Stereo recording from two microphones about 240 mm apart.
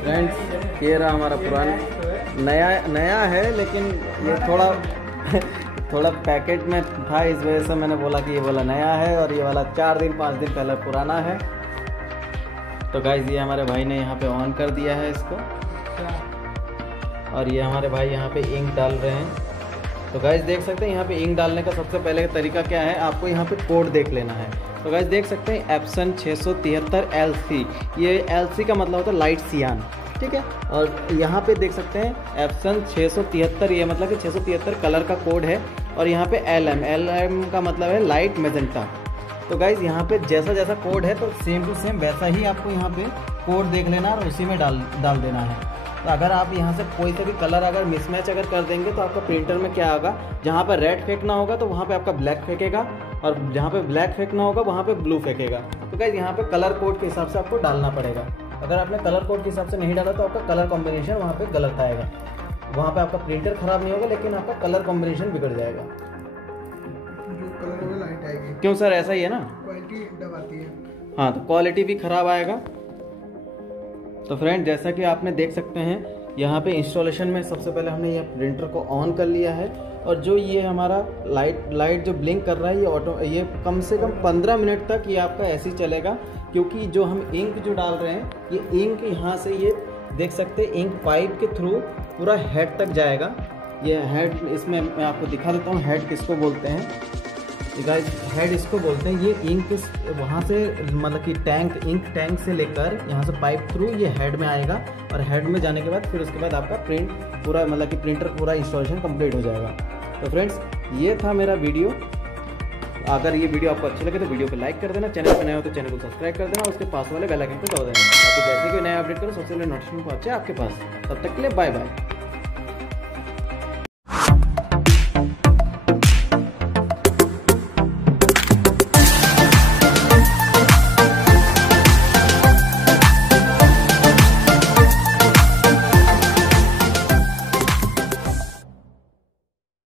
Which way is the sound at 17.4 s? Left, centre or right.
Centre.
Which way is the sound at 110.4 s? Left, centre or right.
Right.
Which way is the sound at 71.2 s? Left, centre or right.
Centre.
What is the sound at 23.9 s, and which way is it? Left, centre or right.
Speech, centre.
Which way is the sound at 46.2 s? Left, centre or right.
Centre.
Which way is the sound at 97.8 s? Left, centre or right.
Centre.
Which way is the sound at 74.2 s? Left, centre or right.
Centre.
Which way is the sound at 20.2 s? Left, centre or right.
Centre.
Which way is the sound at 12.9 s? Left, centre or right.
Centre.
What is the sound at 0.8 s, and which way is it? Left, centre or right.
Music, centre.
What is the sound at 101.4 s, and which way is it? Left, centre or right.
Speech, centre.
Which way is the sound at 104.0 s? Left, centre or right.
Centre.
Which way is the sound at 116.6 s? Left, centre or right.
Centre.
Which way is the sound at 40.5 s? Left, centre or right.
Centre.